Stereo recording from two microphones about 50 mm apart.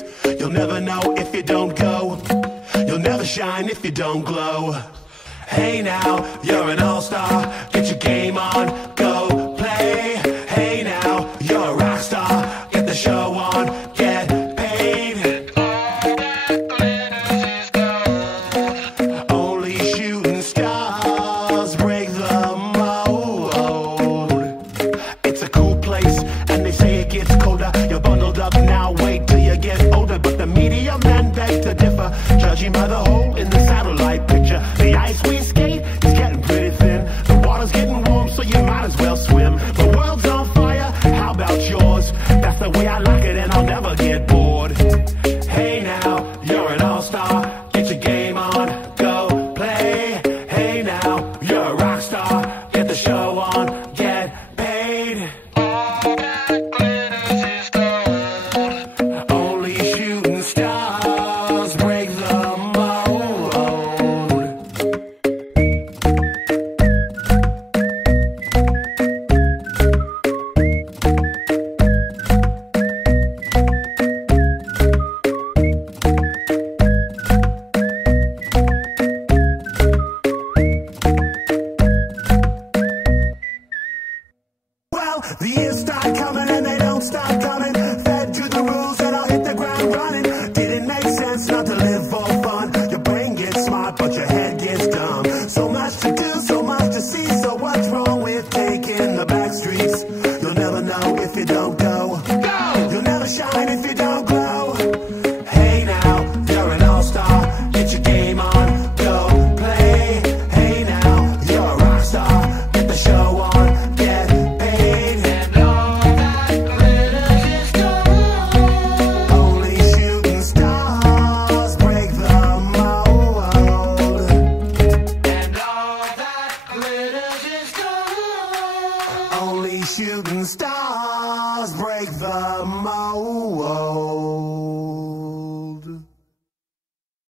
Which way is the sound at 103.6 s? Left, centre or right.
Left.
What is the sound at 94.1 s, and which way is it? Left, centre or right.
Music, left.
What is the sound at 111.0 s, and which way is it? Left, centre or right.
Music, centre.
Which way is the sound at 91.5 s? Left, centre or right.
Left.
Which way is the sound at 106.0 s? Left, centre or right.
Centre.